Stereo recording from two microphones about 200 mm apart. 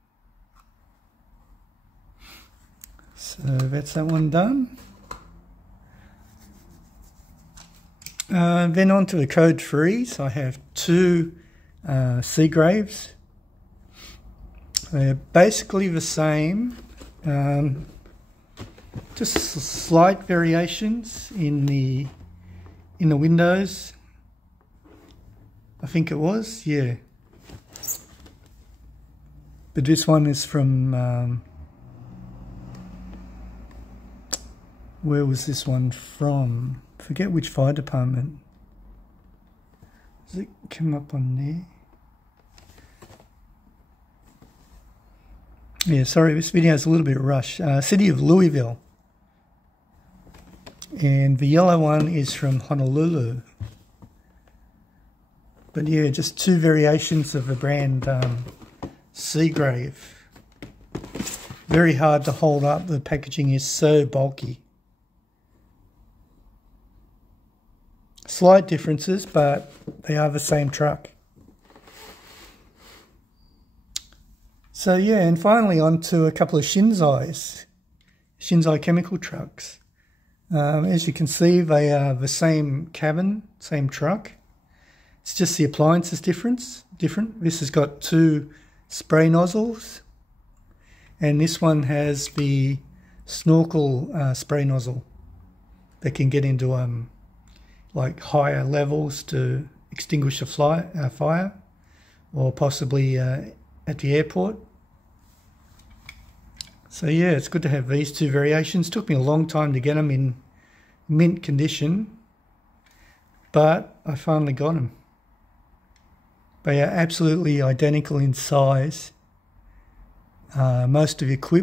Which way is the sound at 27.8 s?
5° left (ahead or behind).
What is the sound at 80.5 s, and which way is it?
Speech, 20° right (ahead or behind).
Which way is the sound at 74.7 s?
20° right (ahead or behind).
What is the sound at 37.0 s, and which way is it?
Speech, 10° left (ahead or behind).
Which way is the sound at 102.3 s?
5° right (ahead or behind).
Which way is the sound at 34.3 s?
5° left (ahead or behind).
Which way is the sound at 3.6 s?
20° right (ahead or behind).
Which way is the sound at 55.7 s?
5° left (ahead or behind).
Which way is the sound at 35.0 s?
15° left (ahead or behind).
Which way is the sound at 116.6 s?
Centre (ahead or behind).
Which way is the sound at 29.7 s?
5° left (ahead or behind).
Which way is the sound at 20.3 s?
5° right (ahead or behind).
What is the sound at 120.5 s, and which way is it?
Speech, centre (ahead or behind).